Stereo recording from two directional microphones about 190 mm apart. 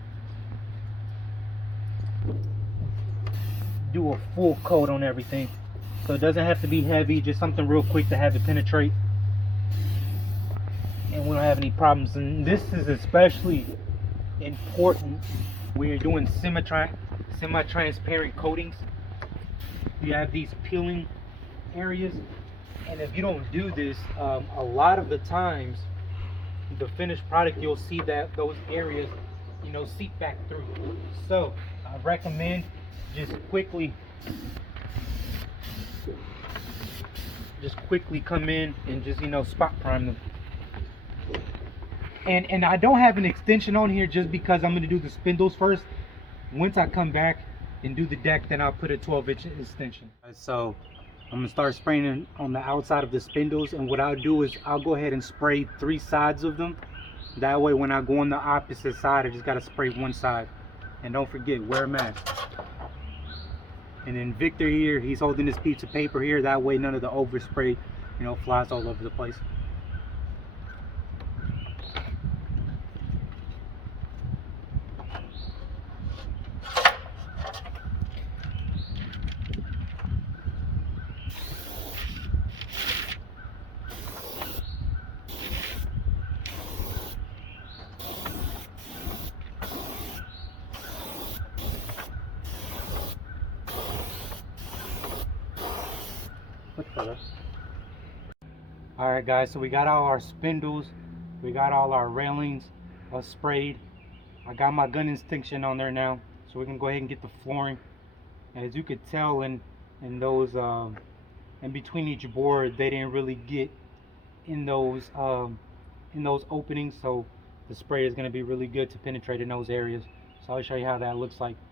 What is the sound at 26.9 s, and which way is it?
Speech, 5° left (ahead or behind).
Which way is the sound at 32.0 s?
5° left (ahead or behind).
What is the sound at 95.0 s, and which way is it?
Spray, 25° right (ahead or behind).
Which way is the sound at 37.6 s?
Centre (ahead or behind).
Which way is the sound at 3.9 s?
5° left (ahead or behind).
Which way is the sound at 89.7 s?
15° right (ahead or behind).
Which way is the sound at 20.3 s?
5° left (ahead or behind).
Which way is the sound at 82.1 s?
90° right.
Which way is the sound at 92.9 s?
25° right (ahead or behind).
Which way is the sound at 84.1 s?
20° right (ahead or behind).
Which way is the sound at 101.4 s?
30° right (ahead or behind).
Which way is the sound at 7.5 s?
5° left (ahead or behind).